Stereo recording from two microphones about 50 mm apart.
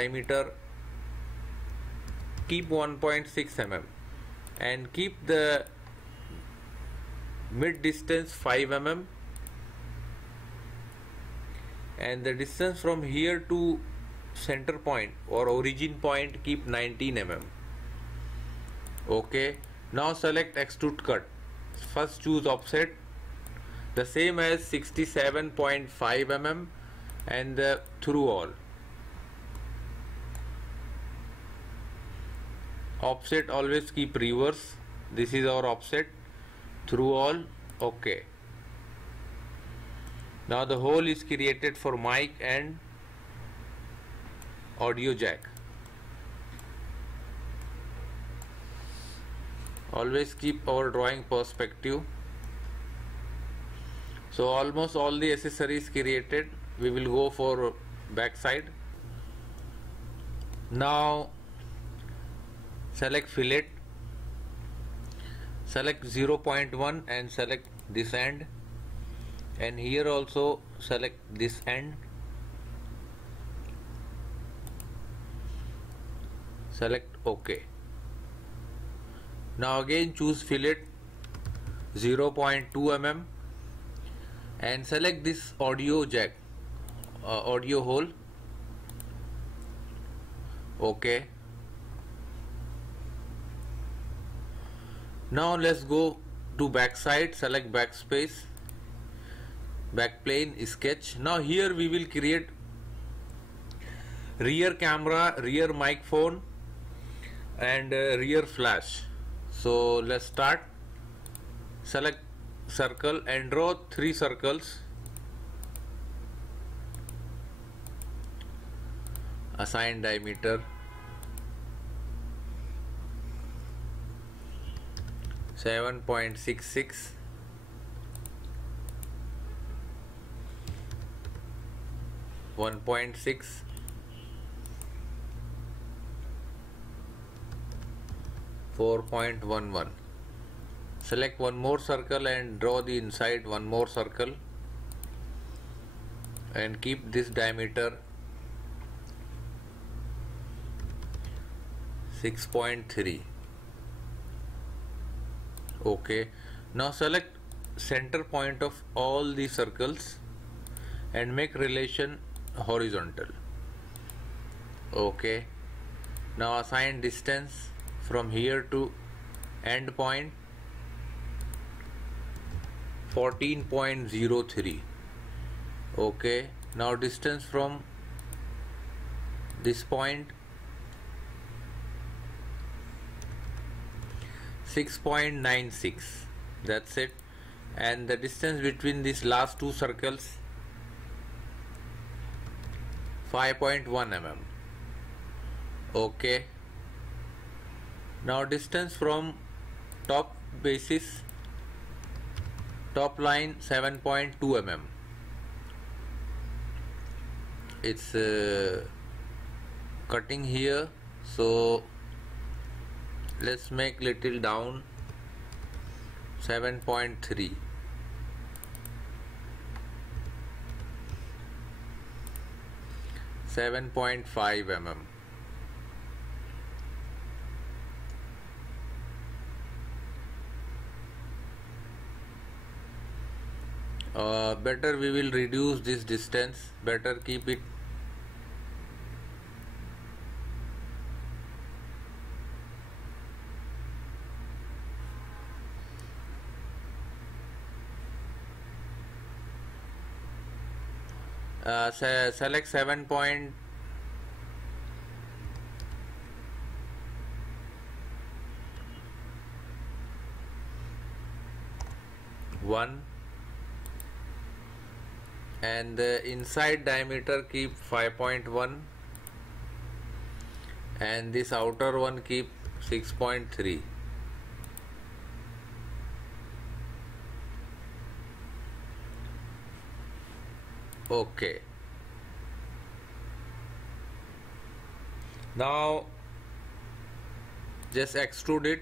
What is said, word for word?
diameter, keep one point six millimeters and keep the mid distance five millimeters, and the distance from here to center point or origin point keep nineteen millimeters. Okay, now select extrude cut. First choose offset, the same as sixty-seven point five millimeters, and the through all. Offset always keep reverse. This is our offset. Through all. Okay. Now the hole is created for mic and audio jack. Always keep our drawing perspective. So almost all the accessories created. We will go for back side. Now select fillet, select zero point one and select this end, and here also select this end, select OK. Now again choose fillet zero point two millimeters and select this audio jack, uh, audio hole. OK. Now let's go to back side, select backspace, back plane, sketch. Now here we will create rear camera, rear microphone and uh, rear flash. So let's start. Select circle and draw three circles. Assign diameter. seven point six six. one point six. four point one one. Select one more circle and draw the inside one more circle and keep this diameter six point three. Okay, now select center point of all the circles and make relation horizontal. Okay, now assign distance from here to end point fourteen point zero three. Okay, now distance from this point six point nine six. That's it. And the distance between these last two circles five point one millimeters. Okay, now distance from top basis top line seven point two millimeters. It's uh, cutting here, so let's make little down seven point three. seven point five millimeters. Uh, better we will reduce this distance, better keep it uh, se select seven point one and the inside diameter keep five point one and this outer one keep six point three. Okay, now just extrude it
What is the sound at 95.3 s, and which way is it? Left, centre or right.
Speech, centre.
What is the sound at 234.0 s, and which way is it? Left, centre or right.
Speech, centre.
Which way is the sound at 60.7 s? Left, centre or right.
Left.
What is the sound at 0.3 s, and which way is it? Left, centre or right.
Speech, centre.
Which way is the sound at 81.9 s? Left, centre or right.
Centre.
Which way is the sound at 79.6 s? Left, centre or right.
Left.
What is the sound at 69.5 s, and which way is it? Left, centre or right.
Speech, centre.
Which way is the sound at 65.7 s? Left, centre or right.
Centre.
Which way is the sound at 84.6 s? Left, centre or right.
Left.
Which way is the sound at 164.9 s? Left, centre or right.
Centre.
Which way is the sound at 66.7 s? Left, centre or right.
Centre.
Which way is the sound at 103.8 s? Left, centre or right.
Centre.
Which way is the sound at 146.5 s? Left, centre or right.
Centre.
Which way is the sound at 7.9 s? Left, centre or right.
Centre.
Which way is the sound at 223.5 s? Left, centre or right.
Centre.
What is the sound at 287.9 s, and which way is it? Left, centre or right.
Speech, centre.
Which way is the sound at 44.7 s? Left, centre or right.
Centre.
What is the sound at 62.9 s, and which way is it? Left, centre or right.
Speech, centre.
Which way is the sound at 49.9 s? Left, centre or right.
Centre.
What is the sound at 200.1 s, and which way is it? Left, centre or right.
Speech, centre.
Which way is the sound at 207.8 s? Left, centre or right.
Centre.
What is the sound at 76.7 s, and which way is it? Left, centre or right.
Speech, left.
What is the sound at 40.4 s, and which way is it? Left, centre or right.
A man's voice, centre.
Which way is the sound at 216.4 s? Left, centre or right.
Centre.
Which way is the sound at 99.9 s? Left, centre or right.
Centre.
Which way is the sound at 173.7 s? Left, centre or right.
Centre.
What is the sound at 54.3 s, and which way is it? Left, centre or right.
Speech, centre.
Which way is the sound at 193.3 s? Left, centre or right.
Centre.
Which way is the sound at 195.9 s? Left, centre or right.
Centre.